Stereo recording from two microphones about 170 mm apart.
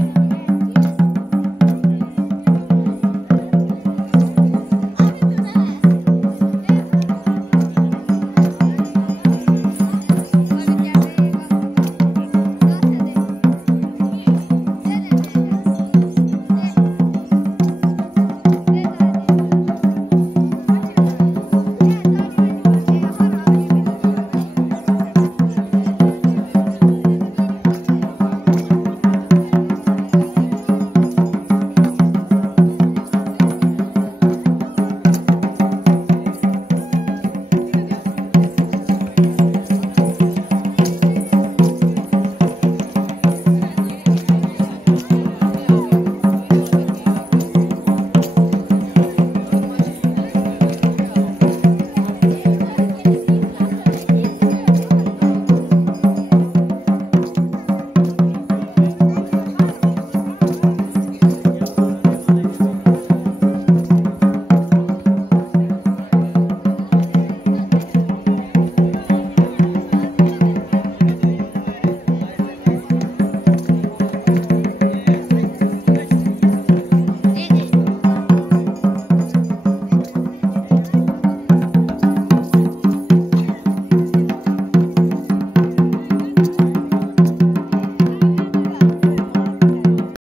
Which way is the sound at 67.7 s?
50° left (ahead or behind).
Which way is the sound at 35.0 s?
50° right (ahead or behind).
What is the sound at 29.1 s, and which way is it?
Music, 10° left (ahead or behind).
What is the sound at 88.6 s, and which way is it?
Music, 10° right (ahead or behind).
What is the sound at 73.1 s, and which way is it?
Music, 70° left (ahead or behind).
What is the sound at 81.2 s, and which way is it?
Music, 5° left (ahead or behind).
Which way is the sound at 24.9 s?
20° left (ahead or behind).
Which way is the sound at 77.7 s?
35° left (ahead or behind).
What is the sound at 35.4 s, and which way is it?
Music, 40° right (ahead or behind).